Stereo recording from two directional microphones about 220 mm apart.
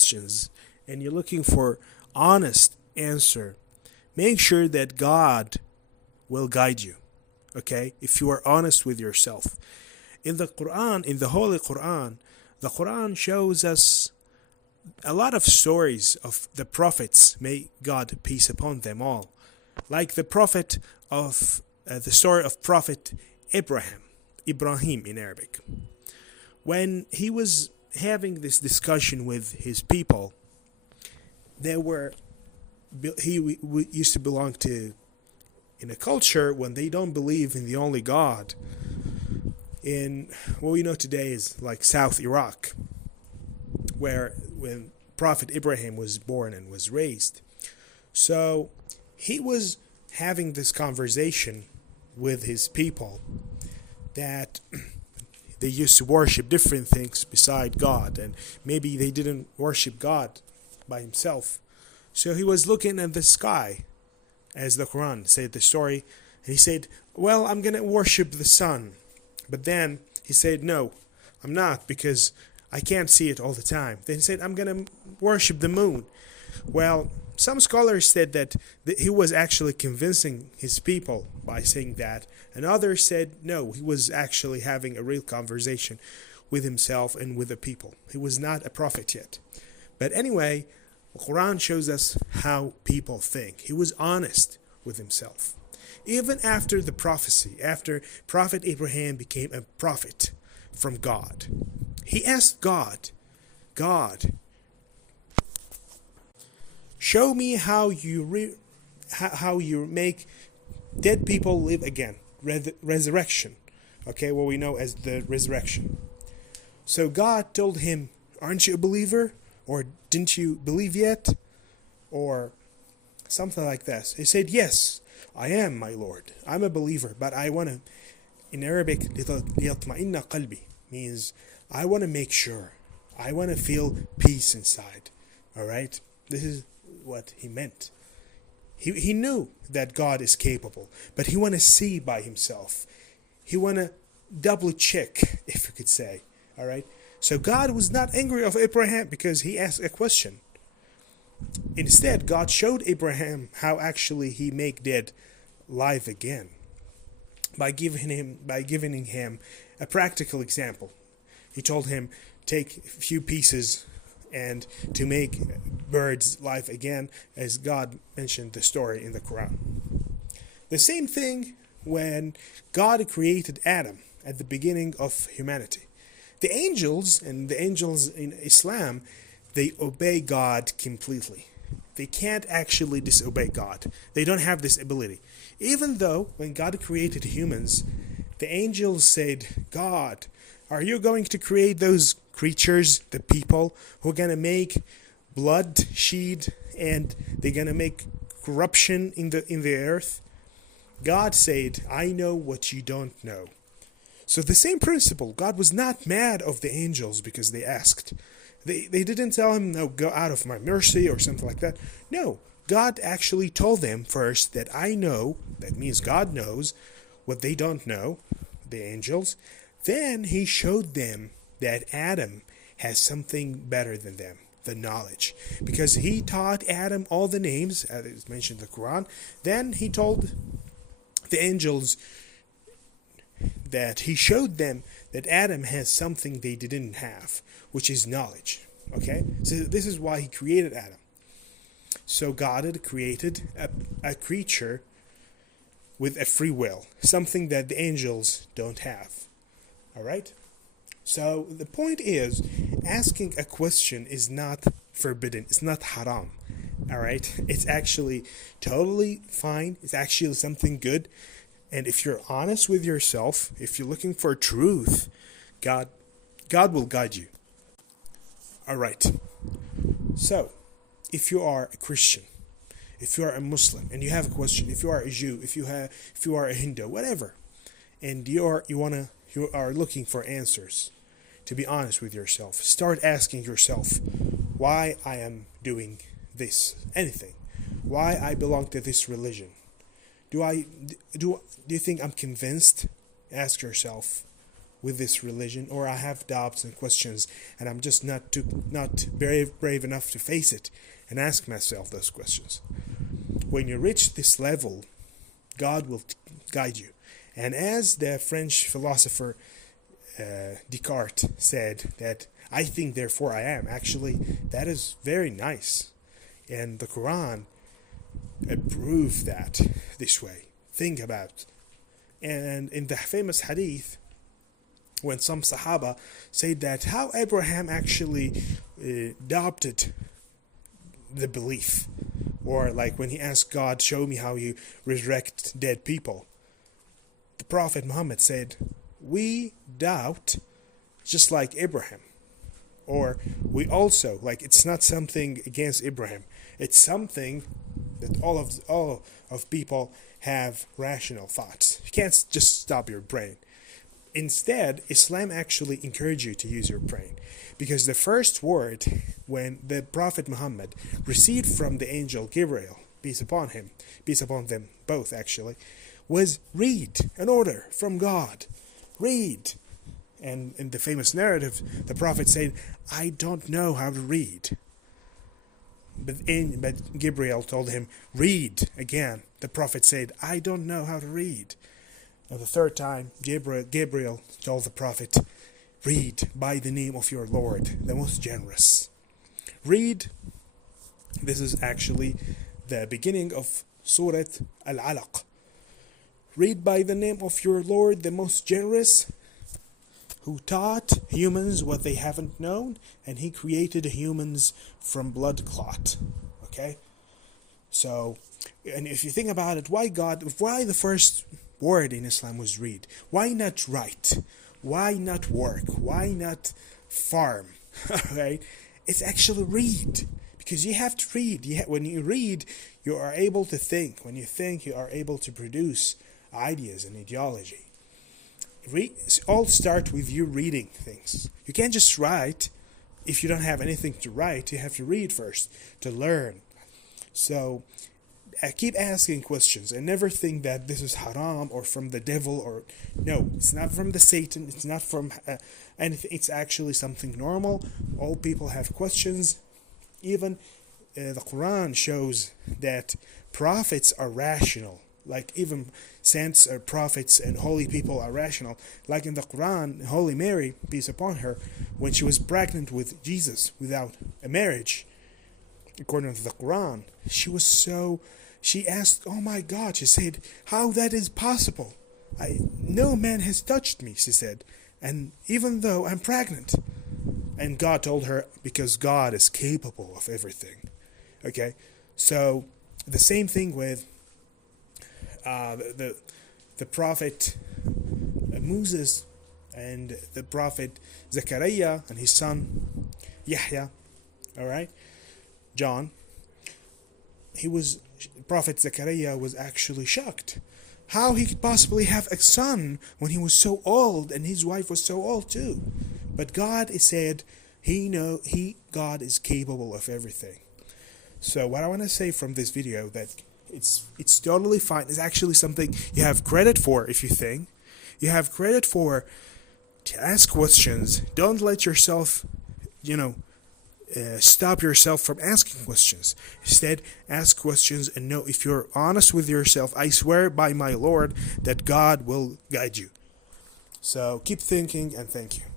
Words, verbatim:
questions and you're looking for honest answer, make sure that God will guide you. Okay? If you are honest with yourself. In the Quran, in the Holy Quran, the Quran shows us a lot of stories of the prophets, may God peace upon them all. Like the prophet of uh, the story of Prophet Abraham, Ibrahim in Arabic. When he was having this discussion with his people, they were he we, we used to belong to in a culture when they don't believe in the only God. In what we know today is like South Iraq, where when Prophet Ibrahim was born and was raised. So he was having this conversation with his people that they used to worship different things beside God, and maybe they didn't worship God by himself. So he was looking at the sky, as the Quran said the story, and he said, well, I'm going to worship the sun. But then he said, no, I'm not, because I can't see it all the time. Then he said, I'm going to worship the moon. Well, some scholars said that he was actually convincing his people by saying that. And others said, no, he was actually having a real conversation with himself and with the people. He was not a prophet yet. But anyway, the Quran shows us how people think. He was honest with himself. Even after the prophecy, after Prophet Abraham became a prophet from God, he asked God, God, show me how you re- how you make dead people live again, Re- resurrection. Okay, what we know as the resurrection. So God told him, aren't you a believer? Or didn't you believe yet? Or something like this. He said, yes, I am, my Lord. I'm a believer, but I want to, in Arabic, لِيَطْمَئِنَّ قَلْبِي, means I want to make sure. I want to feel peace inside. All right? This is what he meant. He he knew that God is capable, but he want to see by himself. He want to double check, if you could say. All right? So God was not angry of Abraham because he asked a question. Instead, God showed Abraham how actually he make dead live again by giving him by giving him a practical example. He told him, take a few pieces and to make birds live again, as God mentioned the story in the Quran. The same thing when God created Adam at the beginning of humanity. The angels, and the angels in Islam, they obey God completely. They can't actually disobey God. They don't have this ability. Even though when God created humans, the angels said, God, are you going to create those creatures, the people, who are going to make blood shed and they're going to make corruption in the in the earth? God said, I know what you don't know. So the same principle, God was not mad of the angels because they asked. They they didn't tell him, no, go out of my mercy or something like that. No, God actually told them first that I know, that means God knows what they don't know, the angels. Then he showed them that Adam has something better than them, the knowledge. Because he taught Adam all the names, as is mentioned in the Quran. Then he told the angels that he showed them that Adam has something they didn't have, which is knowledge. Okay? So this is why he created Adam. So God had created a, a creature with a free will, something that the angels don't have. All right? So the point is, asking a question is not forbidden. It's not haram. All right? It's actually totally fine. It's actually something good. And if you're honest with yourself, if you're looking for truth, God, God will guide you. All right. So, if you are a Christian, if you are a Muslim, and you have a question, if you are a Jew, if you have, if you are a Hindu, whatever, and you are you want to you are looking for answers, to be honest with yourself, start asking yourself why I am doing this, anything, why I belong to this religion. Do I do do you think I'm convinced? Ask yourself, with this religion, or I have doubts and questions, and I'm just not too, not very brave enough to face it and ask myself those questions. When you reach this level, God will t- guide you. And as the French philosopher uh, Descartes said, that I think therefore I am, actually that is very nice. And the Quran approved that this way. Think about. And in the famous hadith, when some Sahaba said that how Abraham actually uh, adopted the belief, or like when he asked God, show me how you resurrect dead people, the Prophet Muhammad said, we doubt just like Abraham. Or we also, like, it's not something against Abraham, it's something that all of all of people have rational thoughts. You can't just stop your brain. Instead, Islam actually encourages you to use your brain, because the first word when the Prophet Muhammad received from the angel Gabriel, peace upon him, peace upon them both actually, was read, an order from God, read. And in the famous narrative, the Prophet said, I don't know how to read. But, in, but Gabriel told him, read again. The Prophet said, I don't know how to read. And the third time, Gabriel, Gabriel told the Prophet, read by the name of your Lord, the most generous. Read. This is actually the beginning of Surah Al-Alaq. Read by the name of your Lord, the most generous, who taught humans what they haven't known, and he created humans from blood clot. Okay? So, and if you think about it, why God, why the first word in Islam was read? Why not write? Why not work? Why not farm? Right? It's actually read. Because you have to read. You ha- when you read, you are able to think. When you think, you are able to produce ideas and ideology. Re- all start with you reading things. You can't just write. If you don't have anything to write, you have to read first to learn. So I keep asking questions and never think that this is haram or from the devil, or no, it's not from the Satan, it's not from uh, anything. It's actually something normal. All people have questions. Even uh, the Quran shows that prophets are rational. Like even saints or prophets and holy people are rational. Like in the Quran, Holy Mary, peace upon her, when she was pregnant with Jesus without a marriage, according to the Quran, she was so, she asked, oh my God, she said, how that is possible? I, no man has touched me, she said, and even though I'm pregnant. And God told her, because God is capable of everything. Okay, so the same thing with Uh, the, the the prophet Moses and the prophet Zechariah and his son Yahya, all right, John. He was Prophet Zechariah was actually shocked how he could possibly have a son when he was so old and his wife was so old too. But God said he know he God is capable of everything. So what I want to say from this video that. It's it's totally fine. It's actually something you have credit for if you think. You have credit for to ask questions. Don't let yourself, you know, uh, stop yourself from asking questions. Instead, ask questions and know if you're honest with yourself, I swear by my Lord that God will guide you. So keep thinking and thank you.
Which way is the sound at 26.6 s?
50° left (ahead or behind).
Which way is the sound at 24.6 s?
70° left (ahead or behind).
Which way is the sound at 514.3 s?
50° left (ahead or behind).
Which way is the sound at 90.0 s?
60° left (ahead or behind).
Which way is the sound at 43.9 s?
50° left (ahead or behind).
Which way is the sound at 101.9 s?
50° left (ahead or behind).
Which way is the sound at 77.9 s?
50° left (ahead or behind).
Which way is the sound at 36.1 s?
45° left (ahead or behind).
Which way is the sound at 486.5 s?
40° left (ahead or behind).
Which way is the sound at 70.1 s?
45° left (ahead or behind).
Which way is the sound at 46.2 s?
70° left (ahead or behind).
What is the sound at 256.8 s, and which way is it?
Speech, 40° left (ahead or behind).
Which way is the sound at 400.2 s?
35° left (ahead or behind).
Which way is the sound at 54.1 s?
45° left (ahead or behind).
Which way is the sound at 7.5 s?
75° left (ahead or behind).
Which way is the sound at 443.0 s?
40° left (ahead or behind).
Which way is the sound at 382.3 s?
25° left (ahead or behind).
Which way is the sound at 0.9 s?
45° left (ahead or behind).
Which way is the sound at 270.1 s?
40° left (ahead or behind).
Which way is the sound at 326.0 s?
40° left (ahead or behind).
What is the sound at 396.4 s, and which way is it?
Speech, 35° left (ahead or behind).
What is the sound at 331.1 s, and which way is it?
Speech, 35° left (ahead or behind).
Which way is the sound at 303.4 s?
40° left (ahead or behind).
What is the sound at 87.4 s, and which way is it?
A man's voice, 50° left (ahead or behind).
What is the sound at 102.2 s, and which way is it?
Speech, 75° left (ahead or behind).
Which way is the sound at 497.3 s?
35° left (ahead or behind).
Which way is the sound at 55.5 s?
50° left (ahead or behind).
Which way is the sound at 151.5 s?
40° left (ahead or behind).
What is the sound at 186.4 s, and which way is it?
Speech, 40° left (ahead or behind).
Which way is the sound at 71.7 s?
50° left (ahead or behind).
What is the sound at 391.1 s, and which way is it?
A man's voice, 40° left (ahead or behind).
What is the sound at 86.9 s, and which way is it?
Speech, 75° left (ahead or behind).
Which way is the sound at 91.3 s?
75° left (ahead or behind).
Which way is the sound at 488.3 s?
35° left (ahead or behind).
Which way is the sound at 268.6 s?
45° left (ahead or behind).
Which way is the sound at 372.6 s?
40° left (ahead or behind).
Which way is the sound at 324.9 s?
40° left (ahead or behind).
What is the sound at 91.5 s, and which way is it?
A man's voice, 55° left (ahead or behind).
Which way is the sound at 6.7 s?
45° left (ahead or behind).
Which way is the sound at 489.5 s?
40° left (ahead or behind).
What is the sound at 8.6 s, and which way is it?
Speech, 55° left (ahead or behind).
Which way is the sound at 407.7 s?
30° left (ahead or behind).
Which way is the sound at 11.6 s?
75° left (ahead or behind).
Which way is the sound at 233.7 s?
45° left (ahead or behind).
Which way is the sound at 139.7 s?
40° left (ahead or behind).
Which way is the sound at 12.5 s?
50° left (ahead or behind).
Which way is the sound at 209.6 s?
40° left (ahead or behind).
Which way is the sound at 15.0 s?
50° left (ahead or behind).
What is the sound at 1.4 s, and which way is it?
Speech, 85° left.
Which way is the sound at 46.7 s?
45° left (ahead or behind).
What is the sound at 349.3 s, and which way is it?
Speech, 35° left (ahead or behind).